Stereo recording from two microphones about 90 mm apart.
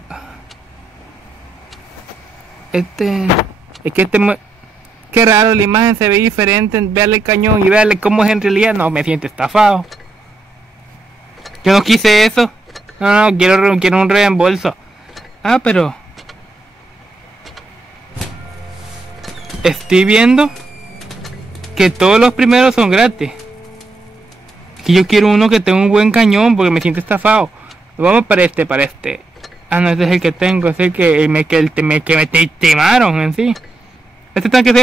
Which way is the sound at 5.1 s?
35° right (ahead or behind).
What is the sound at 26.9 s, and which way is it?
Speech, 20° right (ahead or behind).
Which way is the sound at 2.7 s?
5° right (ahead or behind).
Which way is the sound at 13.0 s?
10° right (ahead or behind).